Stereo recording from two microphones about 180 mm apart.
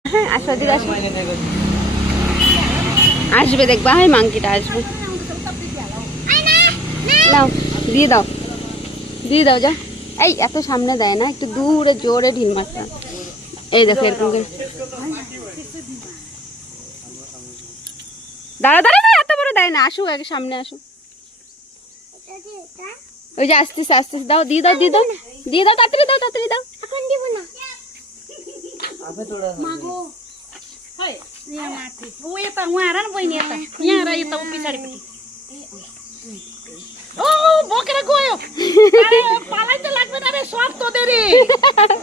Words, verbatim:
হ্যাঁ আসো দিকে আসো আসবে দেখবা হয় মাংকিটা আসবে নাও দিয়ে দাও দিয়ে দাও যা এই এত সামনে দেয় না একটু দূরে জোরে ঢিল মারটা এই দেখো এরকম করে দাঁড়া দাঁড়া না এত বড় দেয় না আসুক আগে সামনে আসুক ওই যে আসতেছে আসতেছে দাও দিয়ে দাও দিয়ে দাও দিয়ে দাও তাড়াতাড়ি দাও তাড়াতাড়ি দাও এখন দিব না আবে তোড়া মাগো হয় ইয়া মাটি ও এটা ওয়ারান বইনি এটা ইয়ারা এটা পিছাড়ি পিটি ও বকরা গোয় আরে পালাইতে লাগবে না রে সব তোদেরই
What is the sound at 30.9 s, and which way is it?
Snake, 25° left (ahead or behind).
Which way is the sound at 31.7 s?
5° right (ahead or behind).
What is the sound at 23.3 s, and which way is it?
Speech, 35° left (ahead or behind).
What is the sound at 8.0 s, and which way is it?
Speech, 15° left (ahead or behind).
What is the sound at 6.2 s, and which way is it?
Vehicle, 55° right (ahead or behind).